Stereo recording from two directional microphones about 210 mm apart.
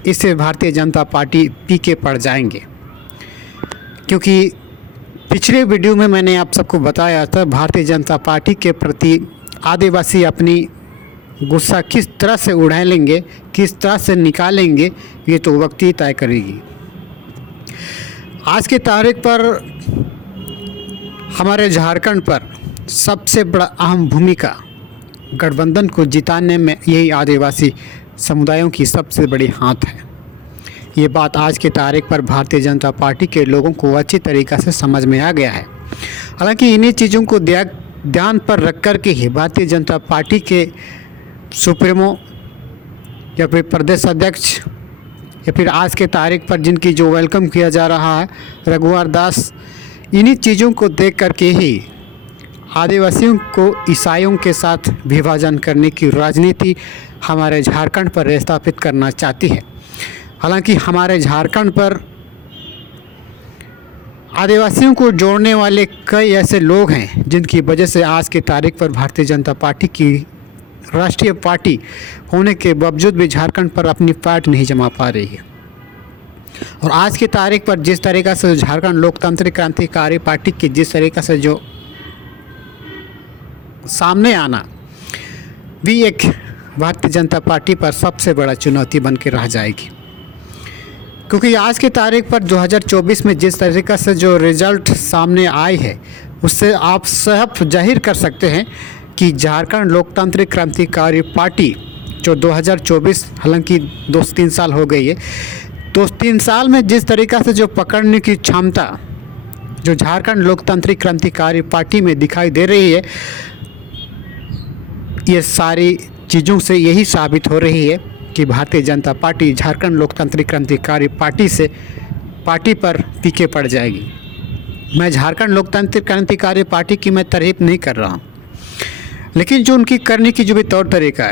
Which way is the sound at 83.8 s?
55° left (ahead or behind).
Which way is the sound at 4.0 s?
55° left (ahead or behind).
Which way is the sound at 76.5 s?
55° left (ahead or behind).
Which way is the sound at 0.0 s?
55° left (ahead or behind).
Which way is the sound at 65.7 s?
55° left (ahead or behind).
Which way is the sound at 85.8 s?
55° left (ahead or behind).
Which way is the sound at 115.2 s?
55° left (ahead or behind).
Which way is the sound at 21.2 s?
55° left (ahead or behind).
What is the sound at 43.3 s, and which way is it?
A man's voice, 55° left (ahead or behind).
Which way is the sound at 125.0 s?
55° left (ahead or behind).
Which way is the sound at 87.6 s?
55° left (ahead or behind).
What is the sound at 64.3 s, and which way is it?
Speech, 55° left (ahead or behind).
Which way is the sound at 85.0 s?
55° left (ahead or behind).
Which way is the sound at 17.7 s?
60° left (ahead or behind).